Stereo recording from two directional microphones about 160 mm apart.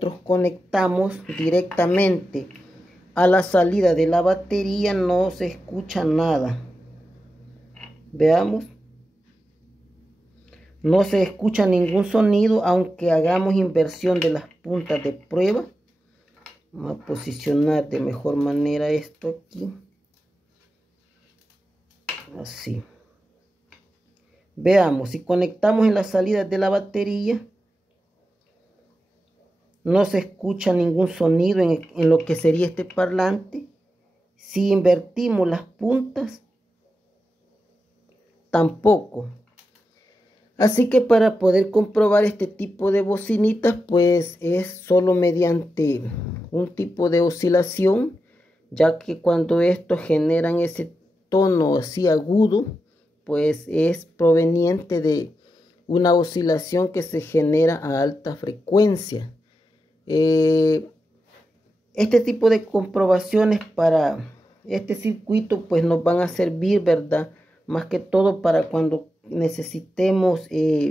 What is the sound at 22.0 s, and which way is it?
Speech, centre (ahead or behind).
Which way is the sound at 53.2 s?
5° left (ahead or behind).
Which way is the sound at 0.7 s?
5° right (ahead or behind).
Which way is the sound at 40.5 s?
15° left (ahead or behind).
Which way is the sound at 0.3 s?
15° left (ahead or behind).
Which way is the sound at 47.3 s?
20° left (ahead or behind).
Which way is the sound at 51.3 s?
25° left (ahead or behind).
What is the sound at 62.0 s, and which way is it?
Speech, 5° left (ahead or behind).